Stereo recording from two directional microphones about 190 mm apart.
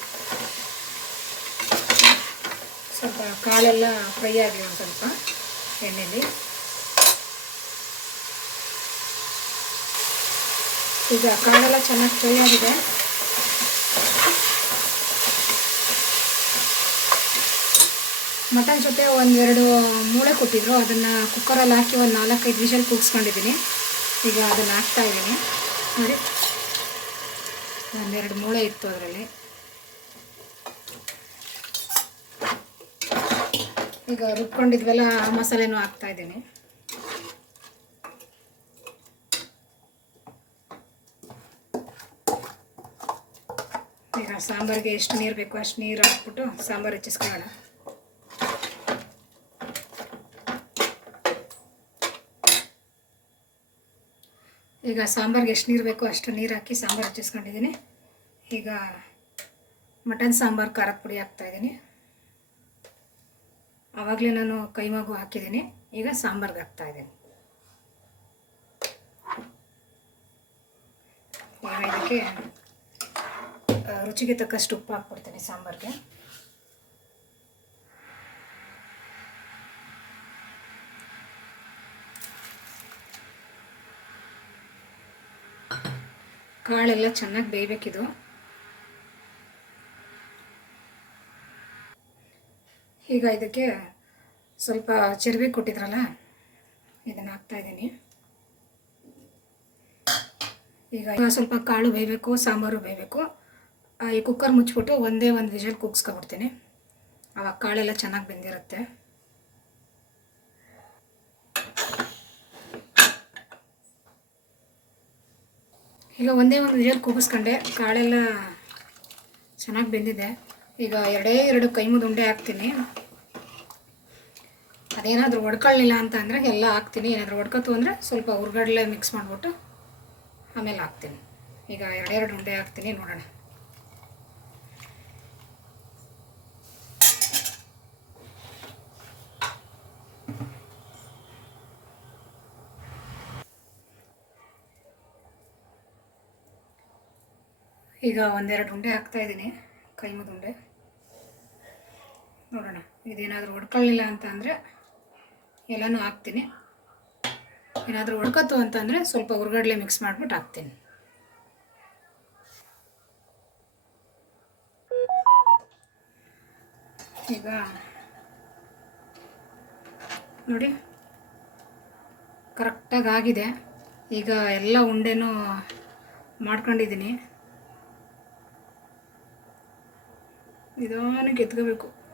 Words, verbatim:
ಸ್ವಲ್ಪ ಕಾಳೆಲ್ಲ ಫ್ರೈ ಆಗಲಿ ಒಂದು ಸ್ವಲ್ಪ ಎಣ್ಣೆಯಲ್ಲಿ. ಈಗ ಕಾಳೆಲ್ಲ ಚೆನ್ನಾಗಿ ಫ್ರೈ ಆಗಿದೆ. ಮಟನ್ ಜೊತೆ ಒಂದೆರಡು ಮೂಳೆ ಕೊಟ್ಟಿದ್ರು, ಅದನ್ನು ಕುಕ್ಕರಲ್ಲಿ ಹಾಕಿ ಒಂದು ನಾಲ್ಕೈದು ವಿಷಲ್ ಕೂಗಿಸ್ಕೊಂಡಿದ್ದೀನಿ. ಈಗ ಅದನ್ನು ಹಾಕ್ತಾ ಇದ್ದೀನಿ ನೋಡಿ. ಒಂದೆರಡು ಮೂಳೆ ಇತ್ತು ಅದರಲ್ಲಿ. ಈಗ ರುಬ್ಕೊಂಡಿದ್ವೆಲ್ಲ ಮಸಾಲೆನೂ ಹಾಕ್ತಾ ಇದ್ದೀನಿ. ಈಗ ಸಾಂಬಾರಿಗೆ ಎಷ್ಟು ನೀರು ಬೇಕು ಅಷ್ಟು ನೀರು ಹಾಕ್ಬಿಟ್ಟು ಸಾಂಬಾರು ಹೆಚ್ಚಿಸ್ಕೊಳ್ಳೋಣ. ಈಗ ಸಾಂಬಾರಿಗೆ ಎಷ್ಟು ನೀರು ಬೇಕೋ ಅಷ್ಟು ನೀರು ಹಾಕಿ ಸಾಂಬಾರು ಹೆಚ್ಚಿಸ್ಕೊಂಡಿದ್ದೀನಿ. ಈಗ ಮಟನ್ ಸಾಂಬಾರು ಖಾರದ ಪುಡಿ ಹಾಕ್ತಾಯಿದ್ದೀನಿ. ಆವಾಗಲೇ ನಾನು ಕೈಮಾಗು ಹಾಕಿದ್ದೀನಿ. ಈಗ ಸಾಂಬಾರ್ಗೆ ಹಾಕ್ತಾಯಿದ್ದೀನಿ. ಈಗ ಇದಕ್ಕೆ ರುಚಿಗೆ ತಕ್ಕಷ್ಟು ಉಪ್ಪು ಹಾಕ್ಬಿಡ್ತೀನಿ ಸಾಂಬಾರಿಗೆ. ಕಾಳೆಲ್ಲ ಚೆನ್ನಾಗಿ ಬೇಯಬೇಕಿದು. ಈಗ ಇದಕ್ಕೆ ಸ್ವಲ್ಪ ಚೆರ್ವಿ ಕೊಟ್ಟಿದ್ರಲ್ಲ ಇದನ್ನು ಹಾಕ್ತಾಯಿದ್ದೀನಿ. ಈಗ ಸ್ವಲ್ಪ ಕಾಳು ಬೇಯಬೇಕು, ಸಾಂಬಾರು ಬೇಯಬೇಕು. ಈ ಕುಕ್ಕರ್ ಮುಚ್ಚಿಬಿಟ್ಟು ಒಂದೇ ಒಂದು ವಿಷಲ್ ಕೂಗಿಸ್ಕೊಬಿಡ್ತೀನಿ. ಆವಾಗ ಕಾಳೆಲ್ಲ ಚೆನ್ನಾಗಿ ಬೆಂದಿರುತ್ತೆ. ಈಗ ಒಂದೇ ಒಂದು ವಿಷಲ್ ಕೂಗಿಸ್ಕೊಂಡೆ, ಕಾಳೆಲ್ಲ ಚೆನ್ನಾಗಿ ಬೆಂದಿದೆ. ಈಗ ಎರಡೇ ಎರಡು ಕೈಮುದ ಉಂಡೆ ಹಾಕ್ತೀನಿ. ಅದೇನಾದರೂ ಒಡ್ಕೊಳ್ಳಿಲ್ಲ ಅಂತ ಅಂದರೆ ಎಲ್ಲ ಹಾಕ್ತೀನಿ. ಏನಾದರೂ ಒಡ್ಕೊತು ಅಂದರೆ ಸ್ವಲ್ಪ ಹುರ್ಗಡ್ಲೆ ಮಿಕ್ಸ್ ಮಾಡಿಬಿಟ್ಟು ಆಮೇಲೆ ಹಾಕ್ತೀನಿ. ಈಗ ಎರಡೆರಡು ಉಂಡೆ ಹಾಕ್ತೀನಿ, ನೋಡೋಣ. ಈಗ ಒಂದೆರಡು ಉಂಡೆ ಹಾಕ್ತಾಯಿದ್ದೀನಿ, ಕೈಮುದ ಉಂಡೆ. ನೋಡೋಣ ಇದೇನಾದರೂ ಒಡ್ಕೊಳ್ಳಿಲ್ಲ ಅಂತ ಅಂದರೆ ಎಲ್ಲನೂ ಹಾಕ್ತೀನಿ. ಏನಾದರೂ ಒಡ್ಕೊತು ಅಂತಂದರೆ ಸ್ವಲ್ಪ ಹುರ್ಗಡ್ಲೆ ಮಿಕ್ಸ್ ಮಾಡಿಬಿಟ್ಟು ಹಾಕ್ತೀನಿ. ಈಗ ನೋಡಿ ಕರೆಕ್ಟಾಗಿ ಆಗಿದೆ. ಈಗ ಎಲ್ಲ ಉಂಡೆನೂ ಮಾಡ್ಕೊಂಡಿದ್ದೀನಿ. ನಿಧಾನಕ್ಕೆ ಎತ್ಕೋಬೇಕು.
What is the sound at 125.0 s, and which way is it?
A woman's voice, 70° left (ahead or behind).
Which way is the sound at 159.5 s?
60° left (ahead or behind).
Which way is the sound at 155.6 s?
70° left (ahead or behind).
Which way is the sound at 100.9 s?
70° left (ahead or behind).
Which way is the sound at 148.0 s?
65° left (ahead or behind).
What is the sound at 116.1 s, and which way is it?
A woman's voice, 65° left (ahead or behind).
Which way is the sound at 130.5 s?
65° left (ahead or behind).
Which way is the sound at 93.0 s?
70° left (ahead or behind).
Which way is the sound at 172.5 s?
50° left (ahead or behind).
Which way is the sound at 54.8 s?
65° left (ahead or behind).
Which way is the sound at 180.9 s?
65° left (ahead or behind).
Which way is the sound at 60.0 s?
65° left (ahead or behind).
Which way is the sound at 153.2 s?
75° left (ahead or behind).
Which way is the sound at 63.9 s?
65° left (ahead or behind).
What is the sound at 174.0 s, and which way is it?
Speech, 65° left (ahead or behind).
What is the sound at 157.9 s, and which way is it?
A woman's voice, 70° left (ahead or behind).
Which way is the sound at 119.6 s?
65° left (ahead or behind).